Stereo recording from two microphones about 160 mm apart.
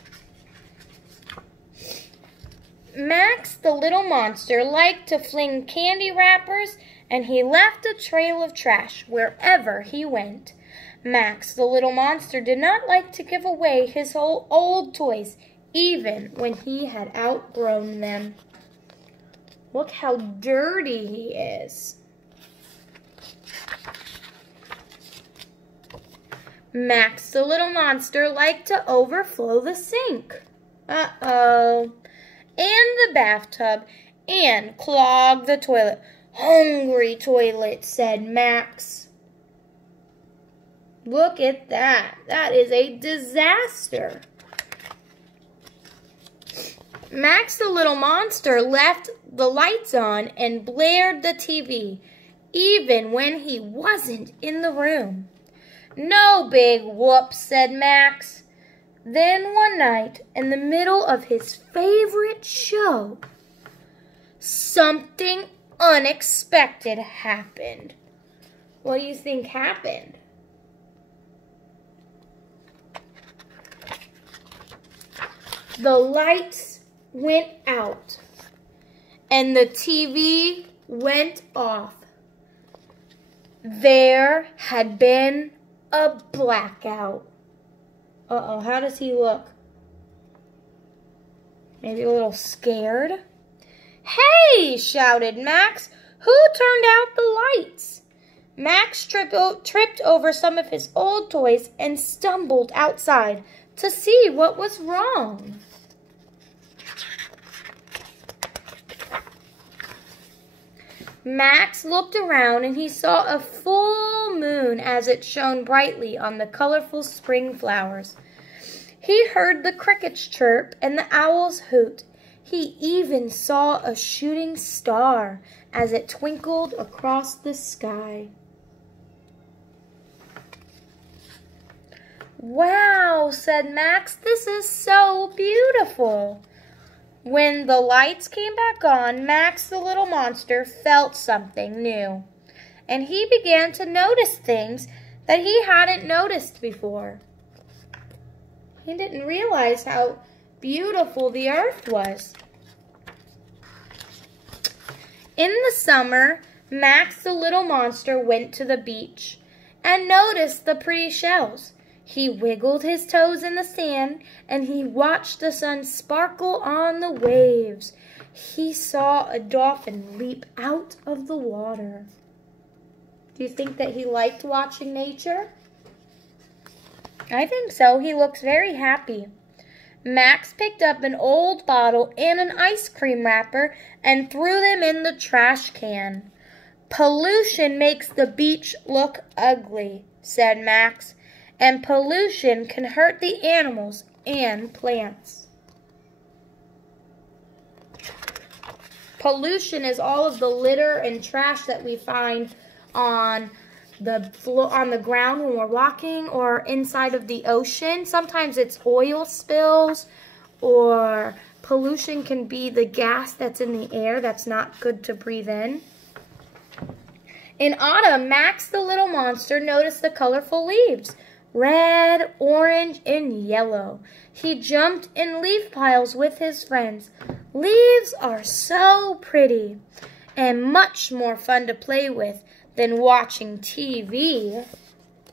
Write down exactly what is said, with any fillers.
Max, the little monster, liked to fling candy wrappers, and he left a trail of trash wherever he went. Max, the little monster, did not like to give away his whole old toys, even when he had outgrown them. Look how dirty he is. Max, the little monster, liked to overflow the sink. Uh-oh. And the bathtub, and clog the toilet. Hungry toilet, said Max. Look at that. That is a disaster. Max, the little monster, left the lights on and blared the T V, even when he wasn't in the room. No big whoop, said Max. Then one night, in the middle of his favorite show, something unexpected happened. What do you think happened? The lights went out, and the T V went off. There had been a blackout. Uh-oh, how does he look? Maybe a little scared? Hey, shouted Max, who turned out the lights? Max tripped, tripped over some of his old toys and stumbled outside to see what was wrong. Max looked around and he saw a full moon as it shone brightly on the colorful spring flowers. He heard the crickets chirp and the owls hoot. He even saw a shooting star as it twinkled across the sky. Wow, said Max, this is so beautiful. When the lights came back on, Max the little monster felt something new, and he began to notice things that he hadn't noticed before. He didn't realize how beautiful the earth was. In the summer, Max the little monster went to the beach and noticed the pretty shells. He wiggled his toes in the sand, and he watched the sun sparkle on the waves. He saw a dolphin leap out of the water. Do you think that he liked watching nature? I think so. He looks very happy. Max picked up an old bottle and an ice cream wrapper and threw them in the trash can. Pollution makes the beach look ugly, said Max. And pollution can hurt the animals and plants. Pollution is all of the litter and trash that we find on the floor, on the ground when we're walking, or inside of the ocean. Sometimes it's oil spills, or pollution can be the gas that's in the air that's not good to breathe in. In autumn, Max the little monster noticed the colorful leaves. Red, orange, and yellow. He jumped in leaf piles with his friends. Leaves are so pretty and much more fun to play with than watching T V.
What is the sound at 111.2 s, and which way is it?
A woman's voice, 10° left (ahead or behind).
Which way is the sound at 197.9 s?
10° right (ahead or behind).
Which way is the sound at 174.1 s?
15° left (ahead or behind).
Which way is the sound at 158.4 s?
10° left (ahead or behind).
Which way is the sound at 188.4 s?
10° left (ahead or behind).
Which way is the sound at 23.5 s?
5° right (ahead or behind).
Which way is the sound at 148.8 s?
15° left (ahead or behind).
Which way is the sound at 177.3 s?
10° left (ahead or behind).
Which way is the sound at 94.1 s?
10° left (ahead or behind).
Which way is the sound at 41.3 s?
60° right (ahead or behind).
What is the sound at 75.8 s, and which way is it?
A woman's voice, 15° left (ahead or behind).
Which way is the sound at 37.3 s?
55° right (ahead or behind).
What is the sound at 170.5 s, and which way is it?
Speech, 15° left (ahead or behind).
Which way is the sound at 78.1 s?
15° left (ahead or behind).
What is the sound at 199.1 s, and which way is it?
Speech, 10° left (ahead or behind).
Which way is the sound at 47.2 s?
10° left (ahead or behind).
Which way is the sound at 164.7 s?
10° left (ahead or behind).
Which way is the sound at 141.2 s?
10° left (ahead or behind).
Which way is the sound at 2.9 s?
10° left (ahead or behind).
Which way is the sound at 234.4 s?
15° right (ahead or behind).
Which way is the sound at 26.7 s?
10° left (ahead or behind).